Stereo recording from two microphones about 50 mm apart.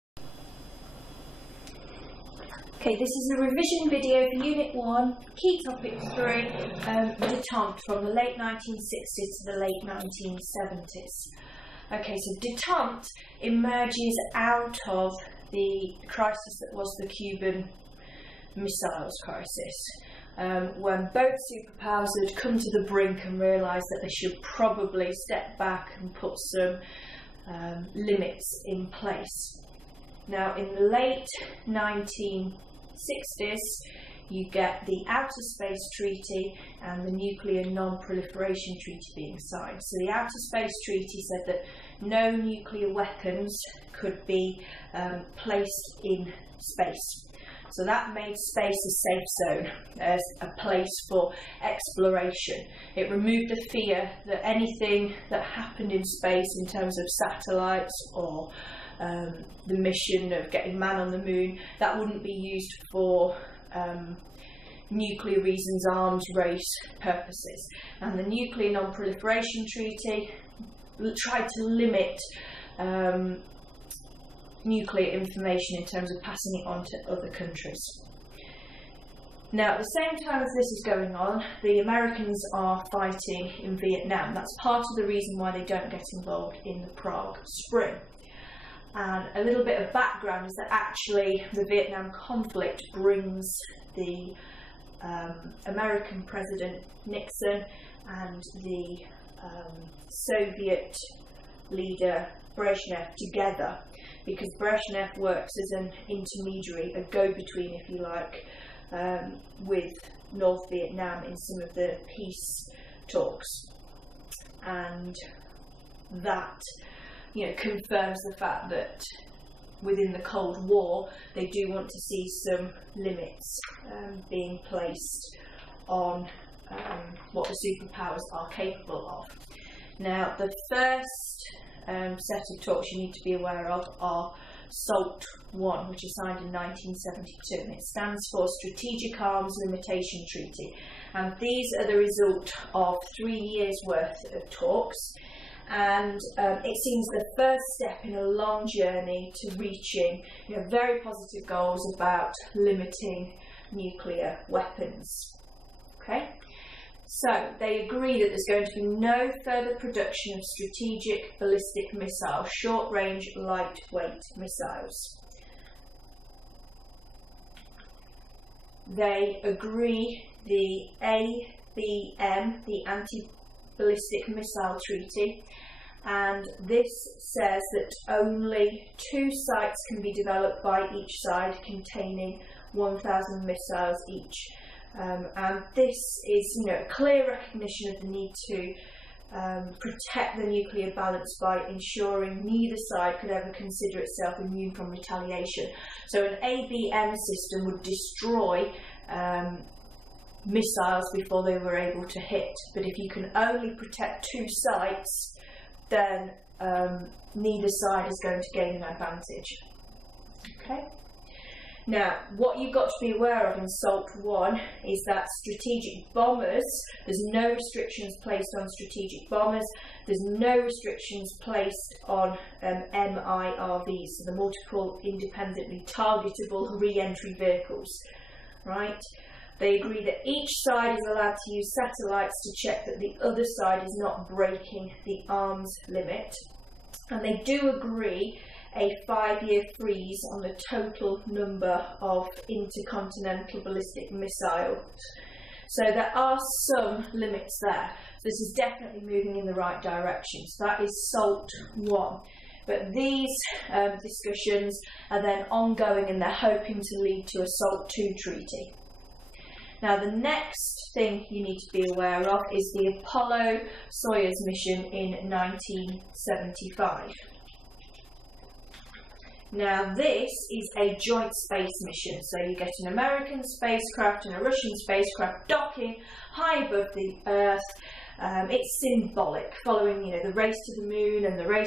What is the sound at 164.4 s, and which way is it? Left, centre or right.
Speech, centre.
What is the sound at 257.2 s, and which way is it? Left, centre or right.
Speech, centre.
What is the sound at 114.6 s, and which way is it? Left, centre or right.
A woman's voice, centre.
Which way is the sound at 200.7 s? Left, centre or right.
Centre.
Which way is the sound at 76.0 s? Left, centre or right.
Centre.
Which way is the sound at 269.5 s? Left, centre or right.
Centre.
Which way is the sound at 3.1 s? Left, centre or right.
Centre.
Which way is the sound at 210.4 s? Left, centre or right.
Centre.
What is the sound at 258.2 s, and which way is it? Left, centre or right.
Speech, centre.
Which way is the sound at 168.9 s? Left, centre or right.
Centre.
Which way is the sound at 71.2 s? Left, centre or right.
Centre.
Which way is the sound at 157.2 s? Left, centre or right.
Centre.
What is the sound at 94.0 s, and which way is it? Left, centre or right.
A woman's voice, centre.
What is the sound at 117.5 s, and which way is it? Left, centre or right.
A woman's voice, centre.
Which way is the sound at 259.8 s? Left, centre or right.
Centre.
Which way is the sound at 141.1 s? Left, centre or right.
Centre.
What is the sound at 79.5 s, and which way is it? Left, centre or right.
A woman's voice, centre.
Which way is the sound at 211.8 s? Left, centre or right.
Centre.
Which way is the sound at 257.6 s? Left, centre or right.
Centre.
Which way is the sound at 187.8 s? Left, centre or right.
Centre.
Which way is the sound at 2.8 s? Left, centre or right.
Centre.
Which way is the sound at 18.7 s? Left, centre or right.
Centre.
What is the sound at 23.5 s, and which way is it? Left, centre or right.
A woman's voice, centre.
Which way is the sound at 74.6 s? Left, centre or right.
Centre.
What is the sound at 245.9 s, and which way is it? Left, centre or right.
A woman's voice, centre.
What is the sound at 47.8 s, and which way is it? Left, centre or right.
A woman's voice, centre.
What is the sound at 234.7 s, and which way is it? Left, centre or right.
A woman's voice, centre.